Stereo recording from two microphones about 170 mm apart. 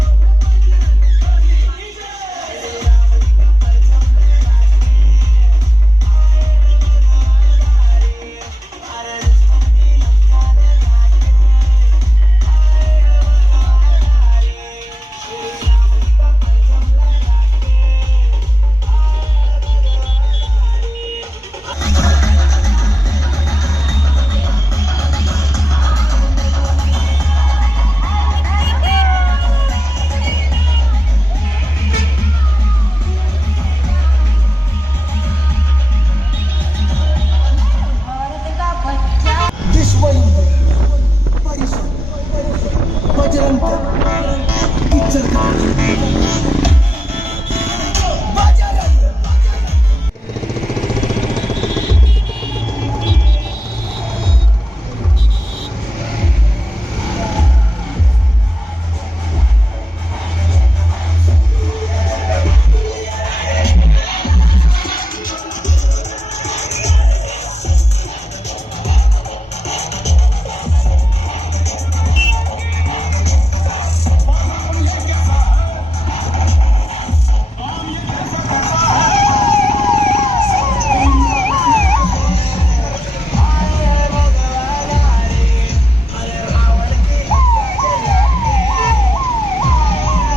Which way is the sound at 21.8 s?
20° left (ahead or behind).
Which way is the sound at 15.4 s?
20° right (ahead or behind).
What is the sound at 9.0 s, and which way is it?
Music, 20° right (ahead or behind).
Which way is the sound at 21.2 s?
15° right (ahead or behind).